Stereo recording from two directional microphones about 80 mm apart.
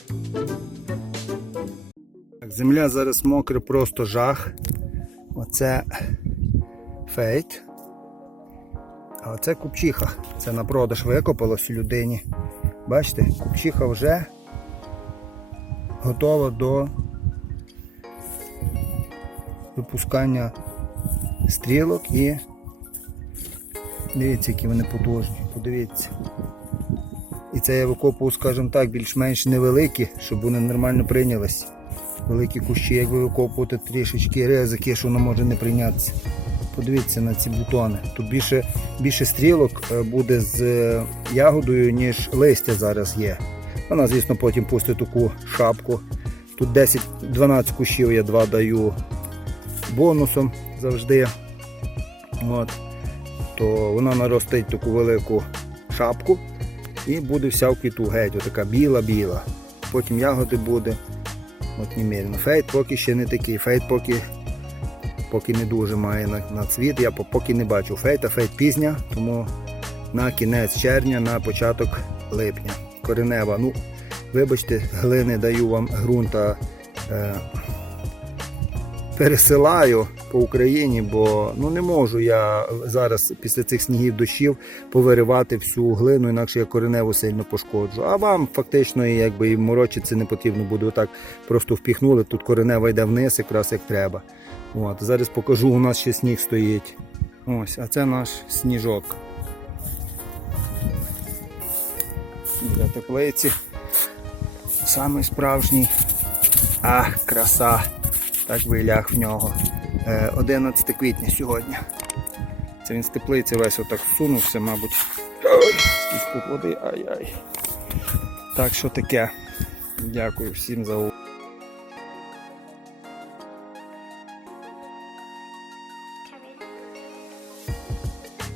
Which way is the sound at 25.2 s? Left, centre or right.
Right.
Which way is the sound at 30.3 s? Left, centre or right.
Centre.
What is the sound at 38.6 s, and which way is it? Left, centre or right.
Music, centre.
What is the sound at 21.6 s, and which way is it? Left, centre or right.
Speech, right.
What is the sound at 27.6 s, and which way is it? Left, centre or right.
Speech, right.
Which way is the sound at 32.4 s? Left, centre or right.
Right.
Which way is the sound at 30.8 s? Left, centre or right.
Right.